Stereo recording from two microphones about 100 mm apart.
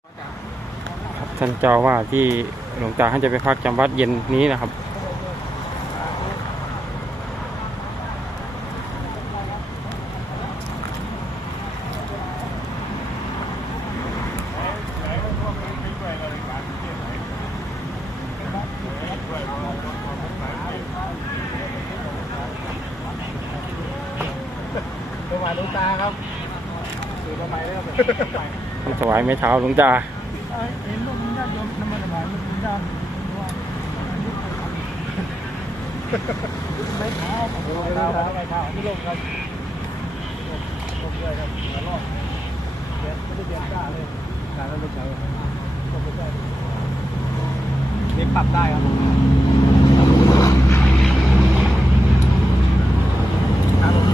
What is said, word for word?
ท่านเจ้าว่าที่หลวงตาท่านจะไปพักจำวัดเย็นนี้นะครับถวายหลวงตาครับสื่อมาใหม่แล้วต้องถวายไม้เท้าหลวงตาเห็นว่ามันญาติโยมนำมาถวายมันญาติไม้เท้าไม้เท้าไม้เท้าที่ลงกันลงเลยครับหัวรอดเด็ดไม่ได้เด็ดกล้าเลยการแล้วไม่ใช่ก็ไม่ได้เด็กปรับได้ครับ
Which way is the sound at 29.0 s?
25° right (ahead or behind).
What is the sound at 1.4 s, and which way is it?
Speech, 20° right (ahead or behind).